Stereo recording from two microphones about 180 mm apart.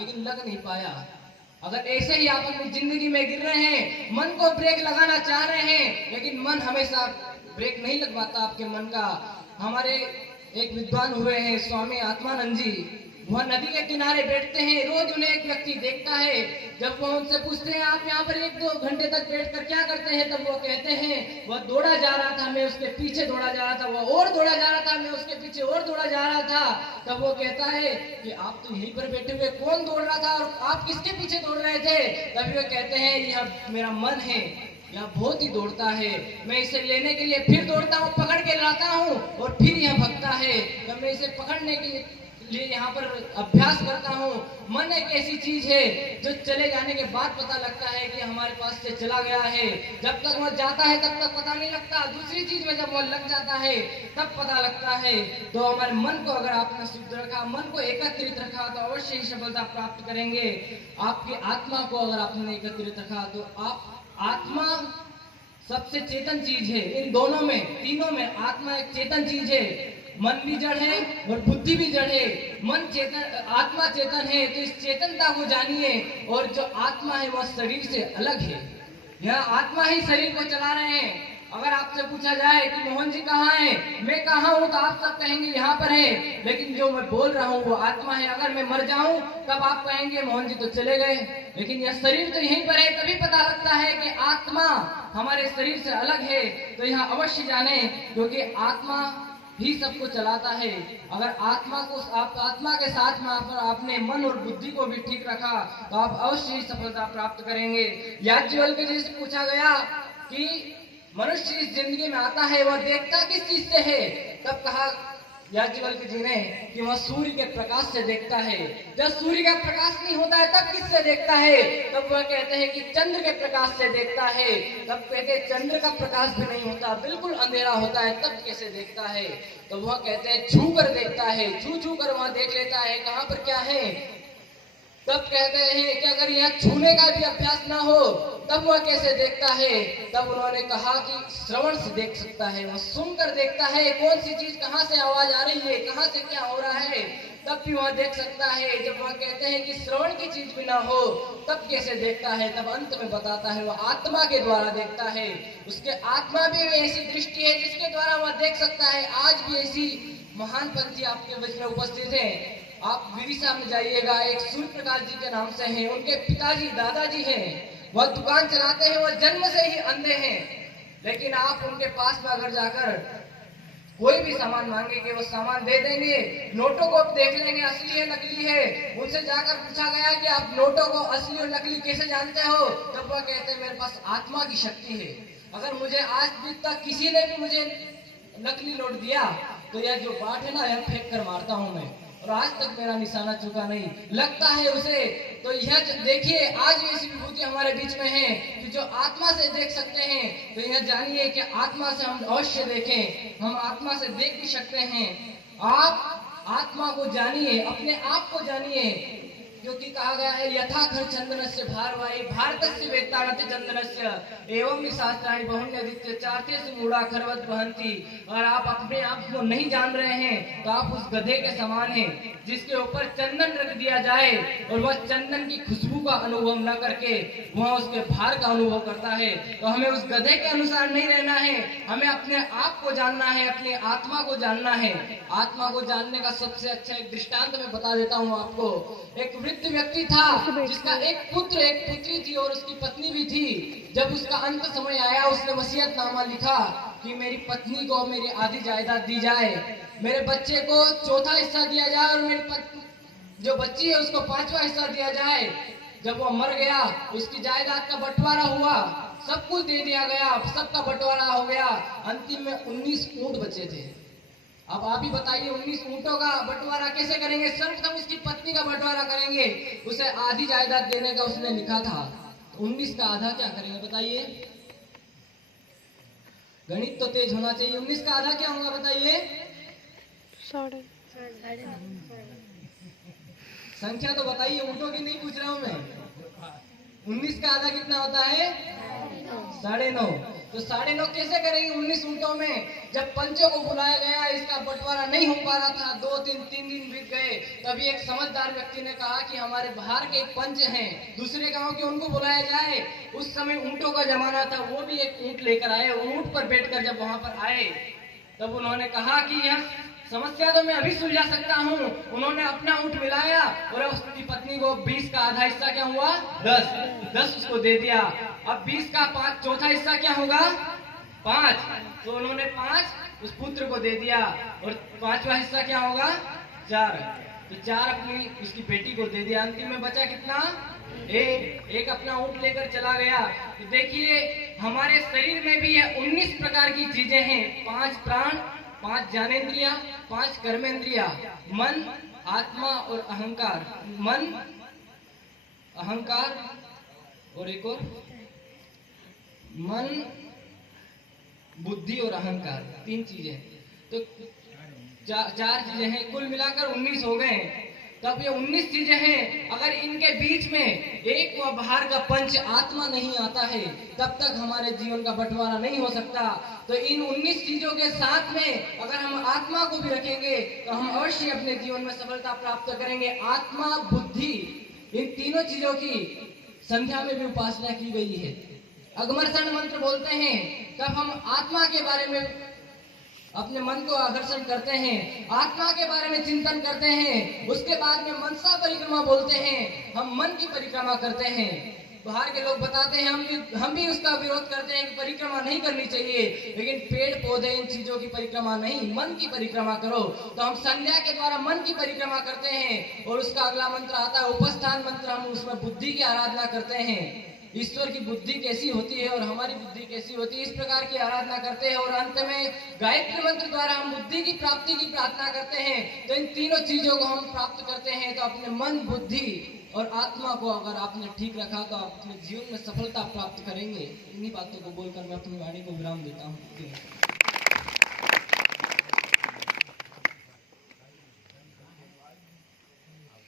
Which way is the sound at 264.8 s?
25° right (ahead or behind).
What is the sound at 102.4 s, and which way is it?
A woman's voice, 25° right (ahead or behind).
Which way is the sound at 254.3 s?
25° right (ahead or behind).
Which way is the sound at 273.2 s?
20° right (ahead or behind).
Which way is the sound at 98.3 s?
30° right (ahead or behind).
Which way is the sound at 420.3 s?
Centre (ahead or behind).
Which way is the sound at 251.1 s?
Centre (ahead or behind).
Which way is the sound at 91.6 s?
30° right (ahead or behind).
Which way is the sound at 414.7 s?
Centre (ahead or behind).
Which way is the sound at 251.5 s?
25° right (ahead or behind).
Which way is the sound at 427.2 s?
55° left (ahead or behind).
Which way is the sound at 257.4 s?
25° right (ahead or behind).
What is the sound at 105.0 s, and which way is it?
A woman's voice, 25° right (ahead or behind).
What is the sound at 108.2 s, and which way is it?
A woman's voice, 30° right (ahead or behind).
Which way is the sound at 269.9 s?
20° right (ahead or behind).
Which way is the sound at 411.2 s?
Centre (ahead or behind).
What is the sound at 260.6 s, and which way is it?
A man's voice, 25° right (ahead or behind).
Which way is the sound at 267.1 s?
20° right (ahead or behind).